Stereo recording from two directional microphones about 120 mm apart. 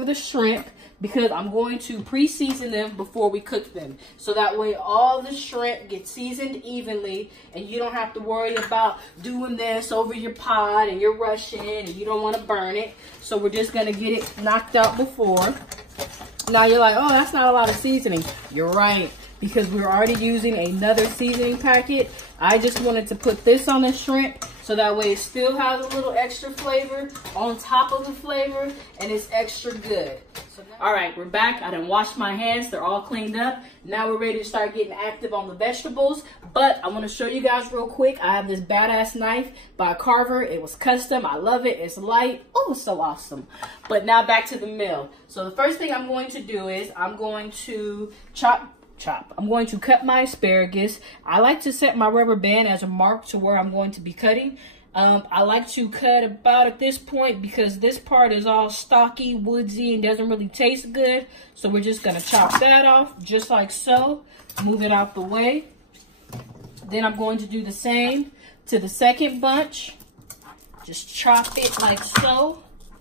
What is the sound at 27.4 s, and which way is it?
Speech, 10° left (ahead or behind).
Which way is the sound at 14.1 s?
25° right (ahead or behind).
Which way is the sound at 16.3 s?
45° right (ahead or behind).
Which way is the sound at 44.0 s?
Centre (ahead or behind).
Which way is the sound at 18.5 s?
45° right (ahead or behind).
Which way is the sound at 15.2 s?
45° right (ahead or behind).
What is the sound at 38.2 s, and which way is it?
Speech, 40° right (ahead or behind).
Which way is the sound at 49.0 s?
35° right (ahead or behind).